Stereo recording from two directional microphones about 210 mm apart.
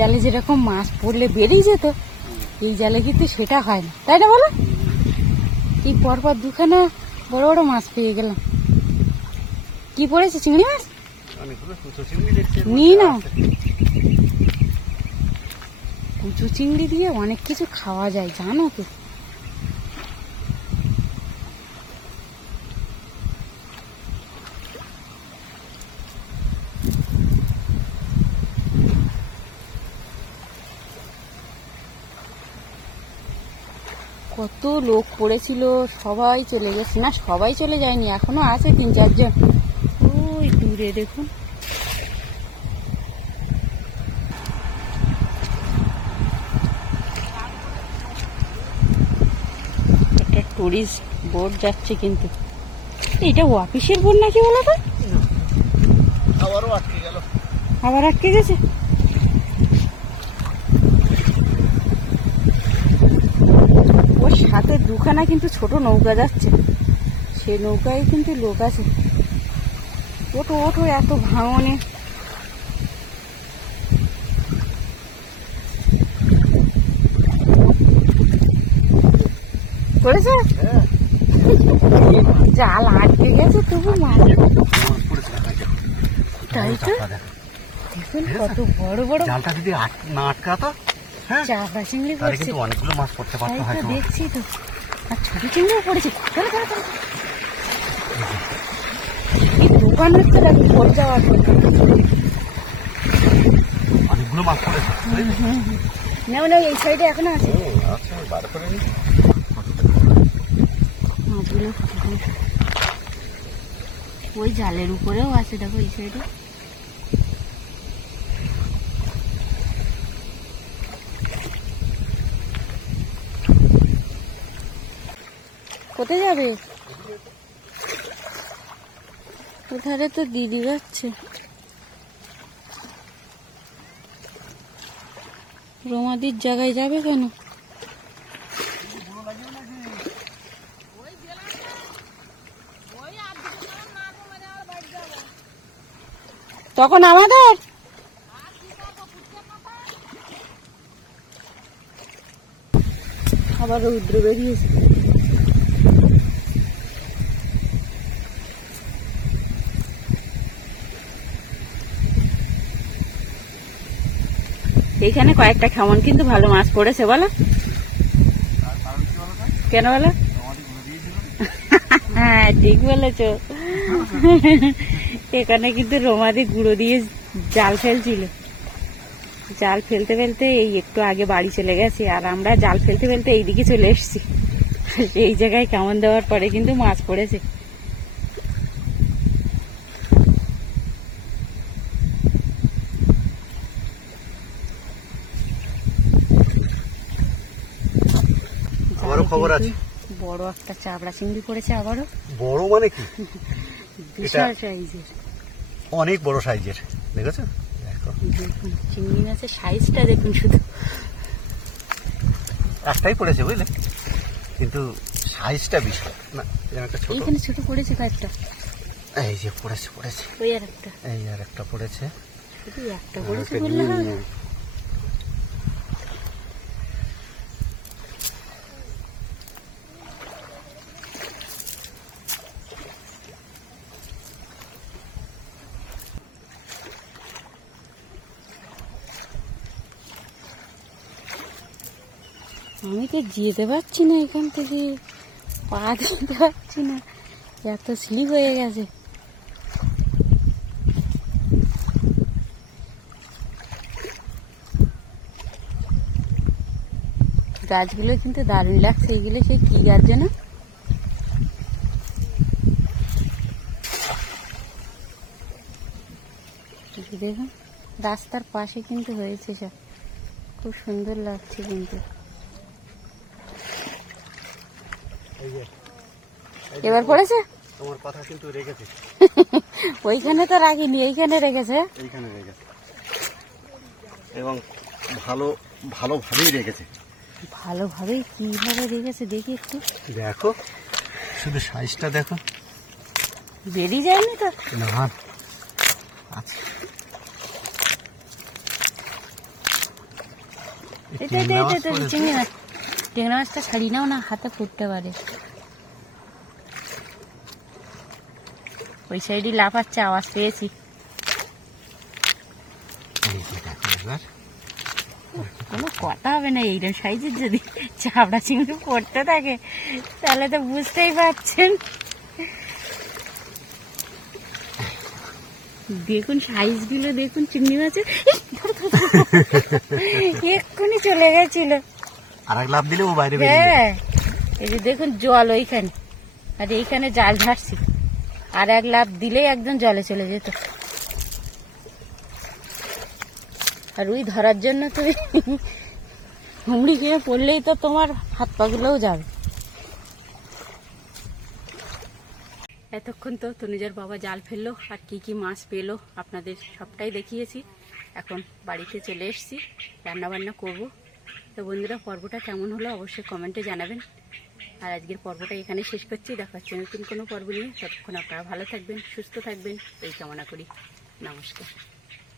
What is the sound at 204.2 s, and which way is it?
Speech, 15° right (ahead or behind).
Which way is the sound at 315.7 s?
Centre (ahead or behind).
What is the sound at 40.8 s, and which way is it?
Speech, 10° right (ahead or behind).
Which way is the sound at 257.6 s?
15° right (ahead or behind).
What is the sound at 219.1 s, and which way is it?
Speech, centre (ahead or behind).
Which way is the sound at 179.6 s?
10° right (ahead or behind).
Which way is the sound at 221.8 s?
Centre (ahead or behind).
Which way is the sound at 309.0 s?
15° right (ahead or behind).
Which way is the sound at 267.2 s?
15° right (ahead or behind).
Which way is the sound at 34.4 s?
15° right (ahead or behind).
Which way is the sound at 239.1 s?
50° left (ahead or behind).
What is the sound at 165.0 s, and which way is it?
Speech, 10° right (ahead or behind).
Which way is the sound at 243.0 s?
25° right (ahead or behind).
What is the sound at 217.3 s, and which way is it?
Speech, 15° right (ahead or behind).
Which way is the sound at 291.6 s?
Centre (ahead or behind).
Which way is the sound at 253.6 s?
50° left (ahead or behind).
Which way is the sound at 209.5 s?
15° right (ahead or behind).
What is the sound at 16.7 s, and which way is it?
Speech, 15° right (ahead or behind).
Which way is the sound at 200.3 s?
10° right (ahead or behind).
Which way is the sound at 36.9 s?
15° right (ahead or behind).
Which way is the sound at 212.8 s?
10° right (ahead or behind).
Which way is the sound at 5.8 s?
15° right (ahead or behind).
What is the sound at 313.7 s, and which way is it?
Wild animals, centre (ahead or behind).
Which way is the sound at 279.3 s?
15° right (ahead or behind).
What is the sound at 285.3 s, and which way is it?
Speech, 5° left (ahead or behind).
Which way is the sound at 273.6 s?
40° left (ahead or behind).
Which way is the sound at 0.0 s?
15° right (ahead or behind).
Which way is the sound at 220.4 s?
15° right (ahead or behind).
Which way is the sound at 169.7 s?
10° right (ahead or behind).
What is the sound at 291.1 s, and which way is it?
Camera, 10° right (ahead or behind).